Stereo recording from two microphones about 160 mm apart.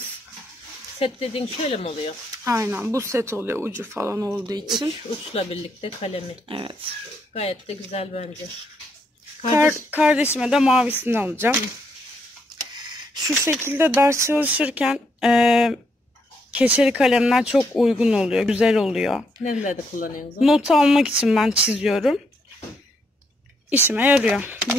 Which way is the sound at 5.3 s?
35° left (ahead or behind).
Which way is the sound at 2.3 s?
15° right (ahead or behind).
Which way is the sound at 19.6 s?
60° left (ahead or behind).